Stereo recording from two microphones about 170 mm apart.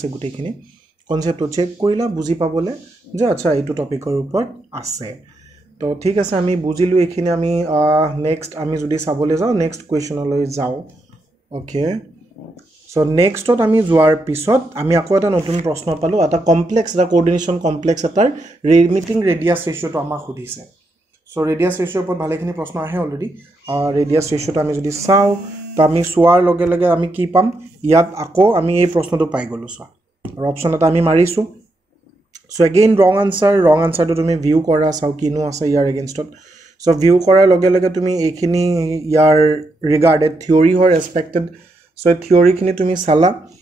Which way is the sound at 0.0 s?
30° right (ahead or behind).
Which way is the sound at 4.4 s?
40° right (ahead or behind).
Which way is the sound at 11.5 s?
45° right (ahead or behind).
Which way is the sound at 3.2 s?
35° right (ahead or behind).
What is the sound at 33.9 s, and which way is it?
Speech, 15° right (ahead or behind).